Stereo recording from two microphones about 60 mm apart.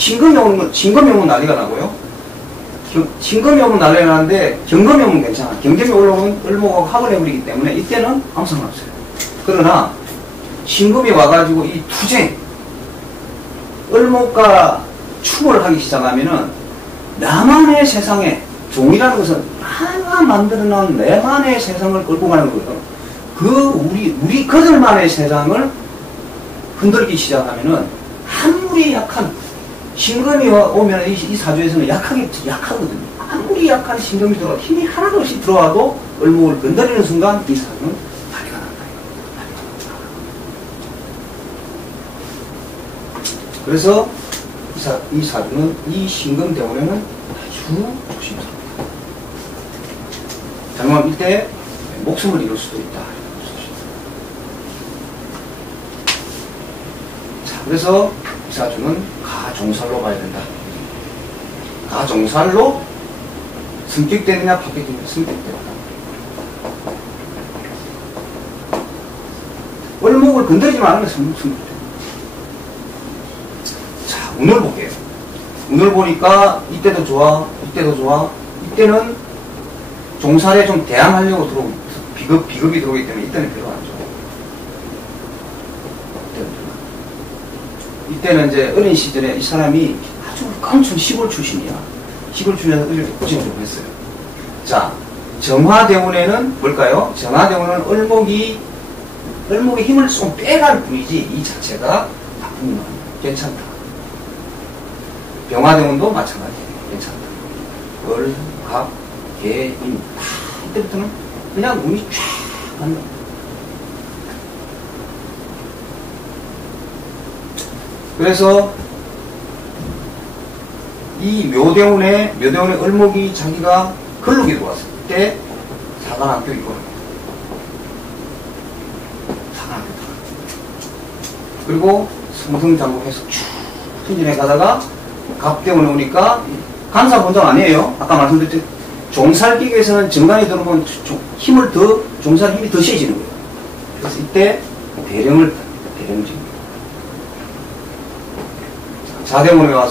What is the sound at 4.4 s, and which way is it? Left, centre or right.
Speech, right.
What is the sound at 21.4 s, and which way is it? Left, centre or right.
Speech, centre.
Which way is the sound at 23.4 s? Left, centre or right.
Right.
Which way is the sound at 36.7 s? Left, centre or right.
Right.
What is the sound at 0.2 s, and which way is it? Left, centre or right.
Speech, centre.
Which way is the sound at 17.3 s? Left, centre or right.
Centre.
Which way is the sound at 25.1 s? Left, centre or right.
Centre.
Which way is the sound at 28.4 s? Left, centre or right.
Centre.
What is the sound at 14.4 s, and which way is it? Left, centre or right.
Speech, centre.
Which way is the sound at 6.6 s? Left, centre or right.
Centre.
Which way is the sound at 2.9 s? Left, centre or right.
Centre.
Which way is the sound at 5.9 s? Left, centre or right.
Centre.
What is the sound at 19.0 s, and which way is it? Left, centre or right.
Speech, centre.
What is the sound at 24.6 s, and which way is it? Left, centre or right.
Speech, centre.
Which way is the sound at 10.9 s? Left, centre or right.
Centre.